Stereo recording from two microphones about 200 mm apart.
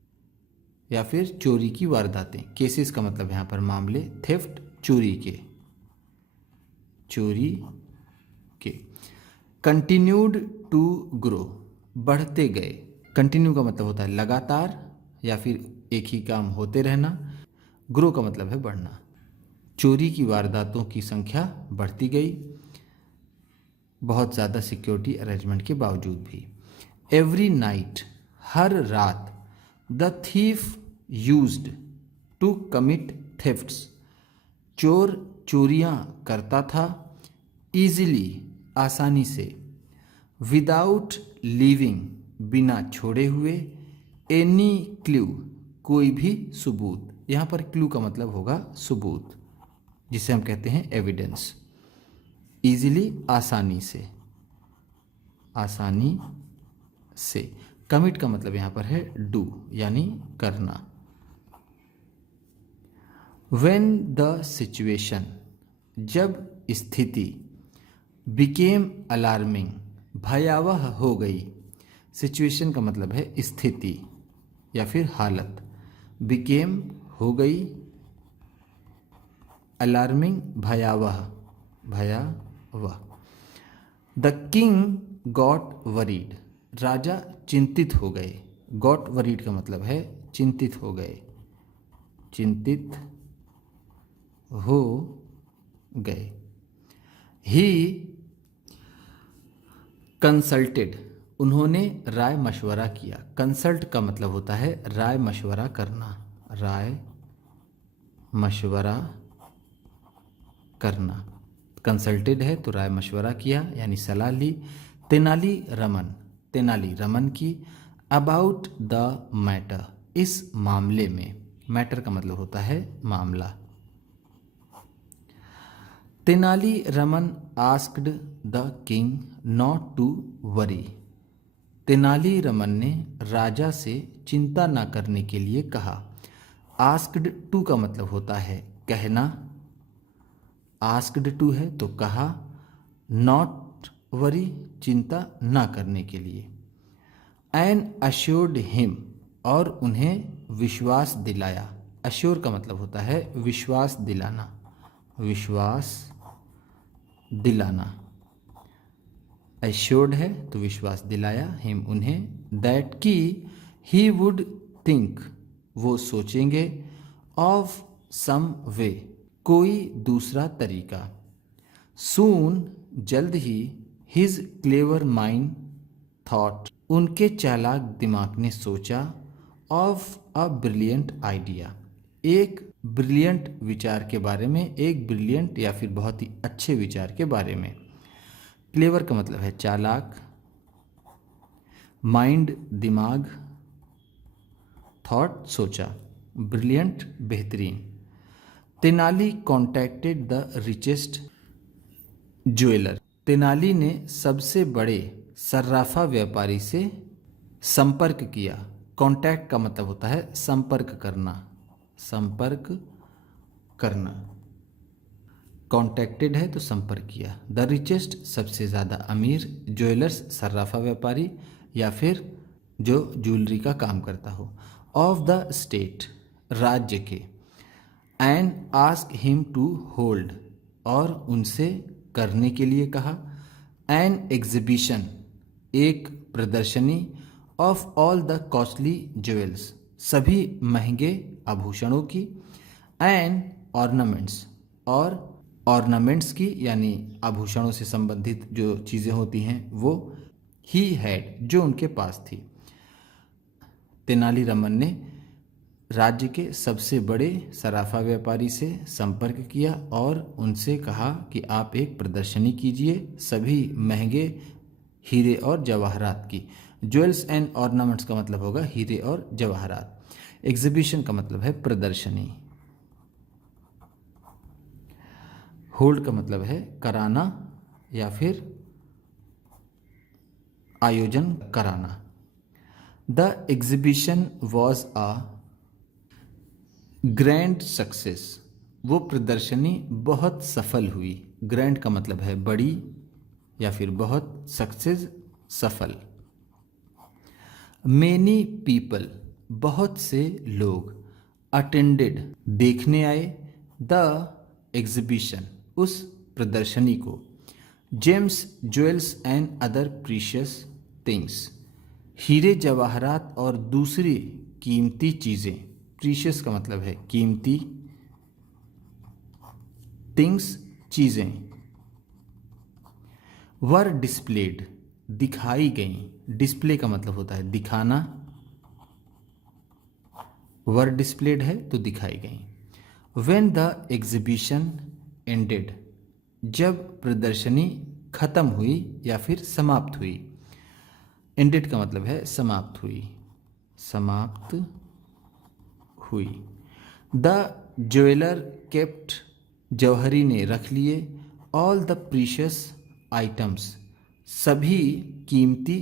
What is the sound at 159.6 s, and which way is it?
A man's voice, 55° right (ahead or behind).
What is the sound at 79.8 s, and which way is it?
A man's voice, 50° right (ahead or behind).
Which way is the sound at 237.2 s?
50° right (ahead or behind).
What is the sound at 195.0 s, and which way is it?
Speech, 55° right (ahead or behind).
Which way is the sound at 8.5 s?
50° right (ahead or behind).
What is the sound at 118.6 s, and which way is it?
Speech, 55° right (ahead or behind).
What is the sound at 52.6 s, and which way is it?
Speech, 55° right (ahead or behind).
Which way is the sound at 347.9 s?
55° right (ahead or behind).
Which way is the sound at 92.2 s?
50° right (ahead or behind).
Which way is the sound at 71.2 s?
50° right (ahead or behind).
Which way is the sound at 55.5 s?
55° right (ahead or behind).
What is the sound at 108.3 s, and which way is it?
Speech, 55° right (ahead or behind).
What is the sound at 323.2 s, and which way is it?
Speech, 55° right (ahead or behind).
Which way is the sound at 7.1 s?
55° right (ahead or behind).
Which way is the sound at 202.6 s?
55° right (ahead or behind).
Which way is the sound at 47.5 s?
55° right (ahead or behind).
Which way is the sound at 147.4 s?
50° right (ahead or behind).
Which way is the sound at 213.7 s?
55° right (ahead or behind).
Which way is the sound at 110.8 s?
55° right (ahead or behind).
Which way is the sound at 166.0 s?
55° right (ahead or behind).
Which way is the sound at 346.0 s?
50° right (ahead or behind).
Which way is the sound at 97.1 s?
45° right (ahead or behind).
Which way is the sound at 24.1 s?
55° right (ahead or behind).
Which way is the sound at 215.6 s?
55° right (ahead or behind).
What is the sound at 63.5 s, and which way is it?
Speech, 55° right (ahead or behind).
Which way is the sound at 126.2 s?
55° right (ahead or behind).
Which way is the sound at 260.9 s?
45° right (ahead or behind).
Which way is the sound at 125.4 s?
55° right (ahead or behind).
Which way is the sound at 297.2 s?
55° right (ahead or behind).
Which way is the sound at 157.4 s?
55° right (ahead or behind).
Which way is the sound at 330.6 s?
55° right (ahead or behind).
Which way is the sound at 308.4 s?
55° right (ahead or behind).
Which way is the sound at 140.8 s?
55° right (ahead or behind).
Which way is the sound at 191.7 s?
50° right (ahead or behind).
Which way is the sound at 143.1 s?
55° right (ahead or behind).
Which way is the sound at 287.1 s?
55° right (ahead or behind).